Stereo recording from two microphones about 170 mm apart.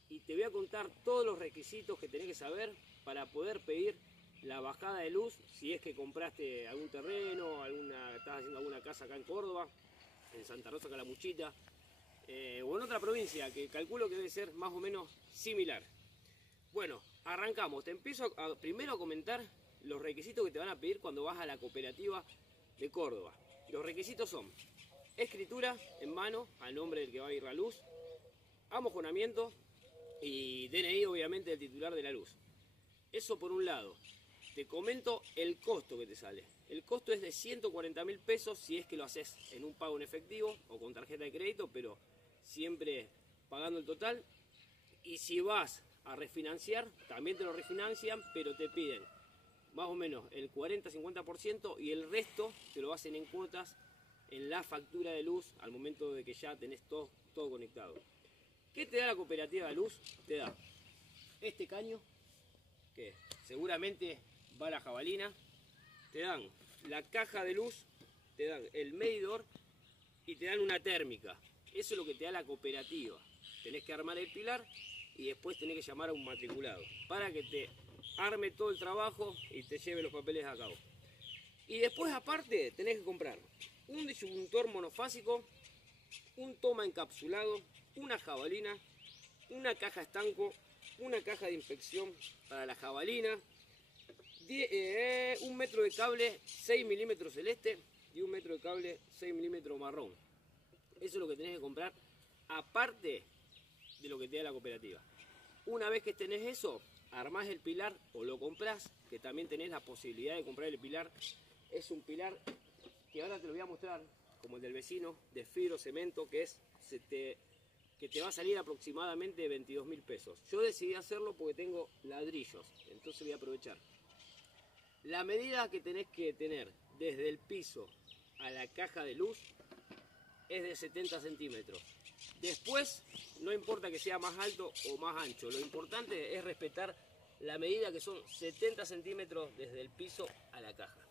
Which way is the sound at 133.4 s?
Centre (ahead or behind).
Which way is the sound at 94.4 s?
Centre (ahead or behind).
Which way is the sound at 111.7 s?
25° right (ahead or behind).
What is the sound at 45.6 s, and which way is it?
Speech, 30° right (ahead or behind).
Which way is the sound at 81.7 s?
5° right (ahead or behind).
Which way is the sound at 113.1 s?
5° right (ahead or behind).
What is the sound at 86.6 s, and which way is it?
Speech, centre (ahead or behind).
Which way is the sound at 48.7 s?
Centre (ahead or behind).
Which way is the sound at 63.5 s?
Centre (ahead or behind).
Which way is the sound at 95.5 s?
Centre (ahead or behind).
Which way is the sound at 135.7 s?
5° left (ahead or behind).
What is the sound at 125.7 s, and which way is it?
Speech, centre (ahead or behind).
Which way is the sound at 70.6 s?
5° left (ahead or behind).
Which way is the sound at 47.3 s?
35° right (ahead or behind).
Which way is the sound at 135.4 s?
10° right (ahead or behind).